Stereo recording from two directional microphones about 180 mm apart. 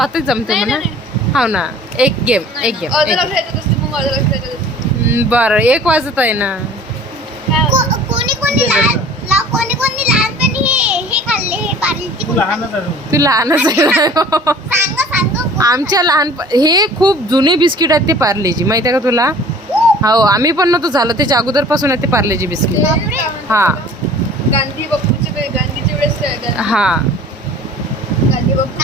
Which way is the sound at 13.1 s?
20° right (ahead or behind).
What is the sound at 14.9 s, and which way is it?
A child's voice, 15° right (ahead or behind).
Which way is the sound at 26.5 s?
5° right (ahead or behind).